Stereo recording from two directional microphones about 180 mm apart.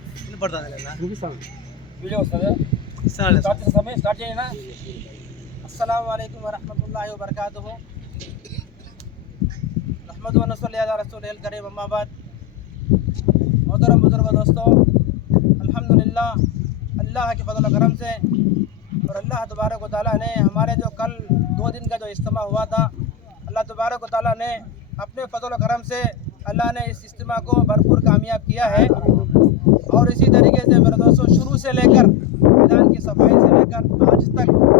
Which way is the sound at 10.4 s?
Centre (ahead or behind).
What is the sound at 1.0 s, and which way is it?
Speech, 50° right (ahead or behind).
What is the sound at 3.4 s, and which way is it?
Speech, 15° right (ahead or behind).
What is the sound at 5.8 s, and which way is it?
Speech, 15° right (ahead or behind).